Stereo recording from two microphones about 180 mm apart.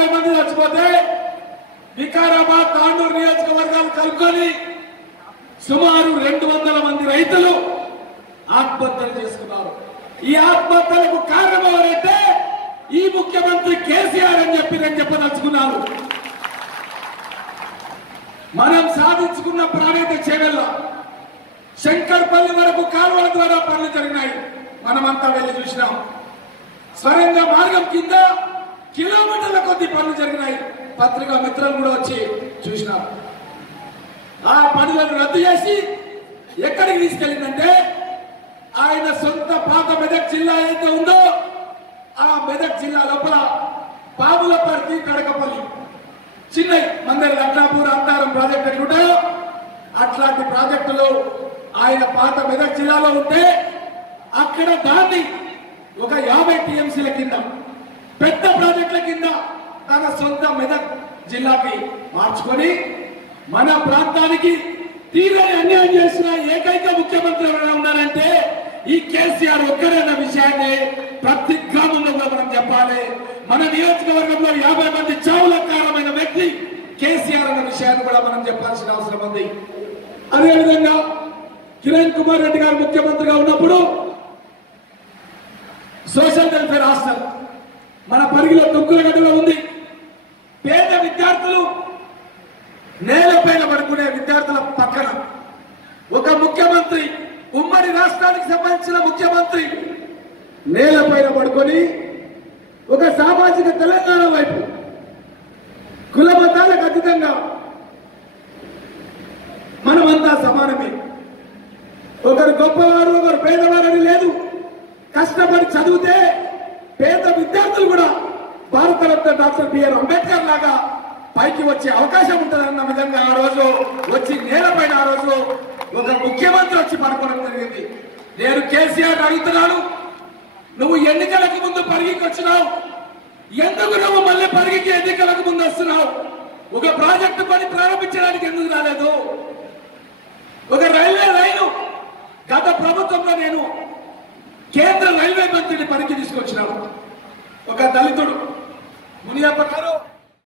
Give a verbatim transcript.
మంది చచ్చిపోతే వికారాబాద్ తాండూరు నియోజకవర్గాలు కలుపుకొని సుమారు రెండు వందల మంది రైతులు ఆత్మహత్యలు చేసుకున్నారు. ఈ ఆత్మహత్యలకు కారణం ఎవరైతే ఈ ముఖ్యమంత్రి కేసీఆర్ అని చెప్పి నేను చెప్పదలుచుకున్నాను. మనం సాధించుకున్న ప్రాణేత చేవెళ్ళ శంకర్పల్లి వరకు కాలువల ద్వారా పనులు జరిగినాయి. మనమంతా వెళ్ళి చూసినాం. స్వరంగ మార్గం కింద కిలోమీటర్ల కొద్ది పనులు జరిగినాయి. పత్రికా మిత్రులు కూడా వచ్చి చూసినాం. ఆ పనులను రద్దు చేసి ఎక్కడికి తీసుకెళ్ళిందంటే ఆయన సొంత పాత మెదక్ జిల్లా ఏదైతే ఉందో ఆ మెదక్ జిల్లా లోపల పాములపర్తి, కడకపల్లి చిన్నవి మందరి లక్నాపూర్ అంతారం ప్రాజెక్టు ఎట్లుంటాయో అట్లాంటి ప్రాజెక్టులు ఆయన పాత మెదక్ జిల్లాలో ఉంటే అక్కడ దాన్ని ఒక యాభై టీఎంసీల కింద పెద్ద ప్రాజెక్టుల కింద తన సొంత మెదక్ జిల్లాకి మార్చుకొని మన ప్రాంతానికి తీరని అన్యాయం చేసిన ఏకైక ముఖ్యమంత్రి ఎవరైనా ఉన్నారంటే ఈ కేసీఆర్ ఒక్కరైన విషయాన్ని ప్రతి గ్రామంలో మనం చెప్పాలి. మన నియోజకవర్గంలో యాభై మంది చావుల కారణమైన వ్యక్తి కేసీఆర్ అన్న విషయాన్ని కూడా మనం చెప్పాల్సిన అవసరం ఉంది. అదేవిధంగా కిరణ్ కుమార్ రెడ్డి గారు ముఖ్యమంత్రిగా ఉన్నప్పుడు సోషల్ వెల్ఫేర్ హాస్టల్ మన పరిగిలో తుక్కులగడ్డలో ఉంది. పేద విద్యార్థులు నేలపైన పడుకునే విద్యార్థుల పక్కన ఒక ముఖ్యమంత్రి, ఉమ్మడి రాష్ట్రానికి సంబంధించిన ముఖ్యమంత్రి నేలపైన పడుకొని ఒక సామాజిక తెలంగాణ వైపు కుల మతాలకు అతీతంగా మనమంతా సమానమే, ఒకరు గొప్పవారు ఒకరు పేదవారని లేదు, కష్టపడి చదివితే పేద విద్యార్థులు కూడా భారతరత్న డాక్టర్ బిఆర్ అంబేద్కర్ లాగా పైకి వచ్చే అవకాశం ఉంటుందన్న విధంగా ఆ రోజు వచ్చి నేలపైన ఆ రోజు ఒక ముఖ్యమంత్రి వచ్చి పడుకోవడం జరిగింది. నేను కేసీఆర్ అడుగుతున్నాను, నువ్వు ఎన్నికలకు ముందు పరిగికి వచ్చినావు, ఎందుకు నువ్వు మళ్ళీ పరిగికి ఎన్నికలకు ముందు వస్తున్నావు? ఒక ప్రాజెక్టు పని ప్రారంభించడానికి ఎందుకు రాలేదు? ఒక రైల్వే లైను గత ప్రభుత్వంలో నేను కేంద్ర రైల్వే మంత్రిని పరిగి తీసుకొచ్చినాను. ఒక దళితుడు మునియప్ప గారు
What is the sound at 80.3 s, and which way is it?
A man's voice, 65° right (ahead or behind).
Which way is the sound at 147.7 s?
65° right (ahead or behind).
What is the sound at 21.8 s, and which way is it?
A man's voice, 65° right (ahead or behind).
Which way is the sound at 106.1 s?
70° right (ahead or behind).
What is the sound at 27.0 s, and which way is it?
A man's voice, 65° right (ahead or behind).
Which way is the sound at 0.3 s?
65° right (ahead or behind).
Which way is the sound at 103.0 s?
70° right (ahead or behind).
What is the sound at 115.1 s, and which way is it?
A man's voice, 75° right (ahead or behind).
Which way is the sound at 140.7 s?
65° right (ahead or behind).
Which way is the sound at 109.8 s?
70° right (ahead or behind).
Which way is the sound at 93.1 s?
70° right (ahead or behind).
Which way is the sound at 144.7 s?
65° right (ahead or behind).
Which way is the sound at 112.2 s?
70° right (ahead or behind).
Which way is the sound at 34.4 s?
65° right (ahead or behind).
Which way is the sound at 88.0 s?
65° right (ahead or behind).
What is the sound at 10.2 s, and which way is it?
A man's voice, 70° right (ahead or behind).